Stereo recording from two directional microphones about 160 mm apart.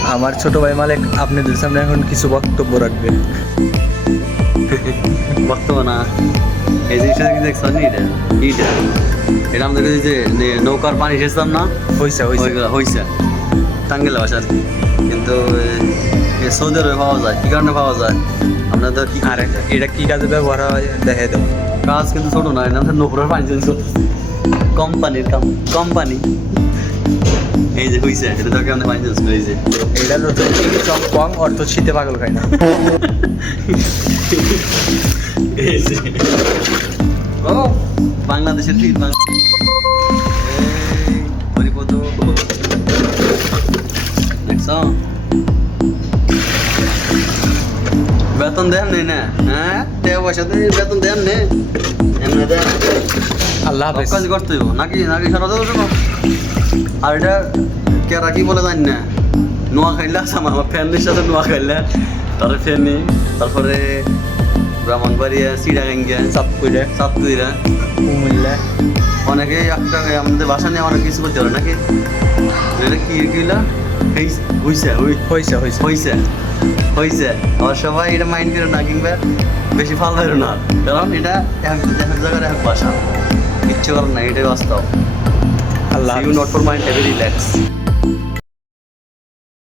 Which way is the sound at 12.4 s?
10° right (ahead or behind).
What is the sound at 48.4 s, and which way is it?
A man's voice, 25° right (ahead or behind).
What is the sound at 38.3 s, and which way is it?
Speech, 20° right (ahead or behind).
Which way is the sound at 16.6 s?
15° right (ahead or behind).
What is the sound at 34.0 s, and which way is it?
Rowboat, 5° right (ahead or behind).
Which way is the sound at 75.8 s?
20° right (ahead or behind).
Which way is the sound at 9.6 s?
10° right (ahead or behind).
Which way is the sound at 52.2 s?
30° right (ahead or behind).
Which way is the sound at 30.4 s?
35° right (ahead or behind).